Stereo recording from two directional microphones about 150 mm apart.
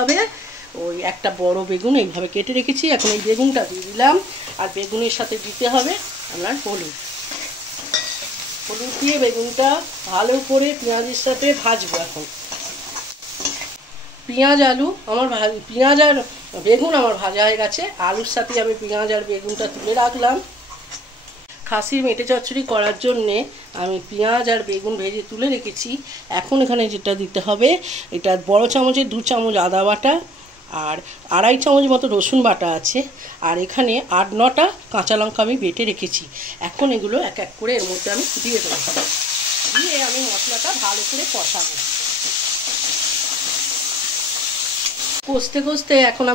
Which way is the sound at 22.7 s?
35° right (ahead or behind).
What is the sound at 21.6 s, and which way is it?
Speech, 15° right (ahead or behind).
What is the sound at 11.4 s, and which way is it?
Speech, 45° right (ahead or behind).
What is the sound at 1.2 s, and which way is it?
Speech, 25° right (ahead or behind).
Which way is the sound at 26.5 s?
40° right (ahead or behind).